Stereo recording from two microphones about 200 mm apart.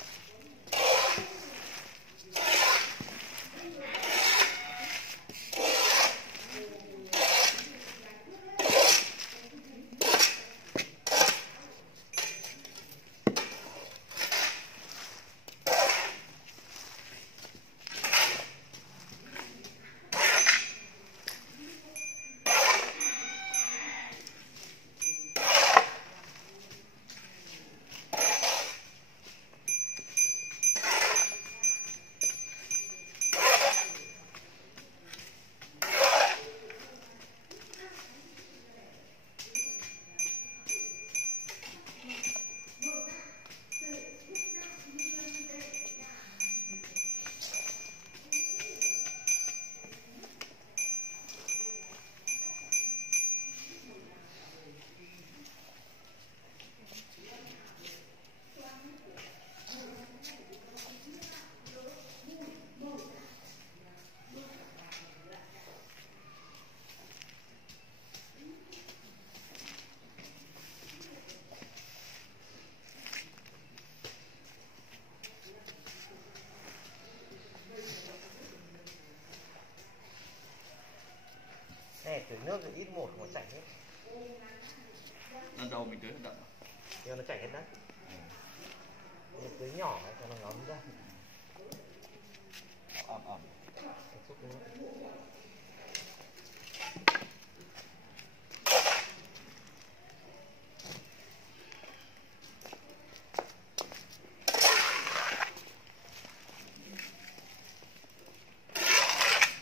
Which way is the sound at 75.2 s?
15° right (ahead or behind).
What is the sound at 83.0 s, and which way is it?
Speech, 15° right (ahead or behind).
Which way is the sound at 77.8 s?
20° right (ahead or behind).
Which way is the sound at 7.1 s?
30° right (ahead or behind).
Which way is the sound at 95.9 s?
50° right (ahead or behind).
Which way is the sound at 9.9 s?
25° right (ahead or behind).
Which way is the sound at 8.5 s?
25° right (ahead or behind).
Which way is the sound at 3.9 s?
30° right (ahead or behind).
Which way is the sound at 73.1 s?
10° left (ahead or behind).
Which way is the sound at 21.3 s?
Centre (ahead or behind).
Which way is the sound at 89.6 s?
10° right (ahead or behind).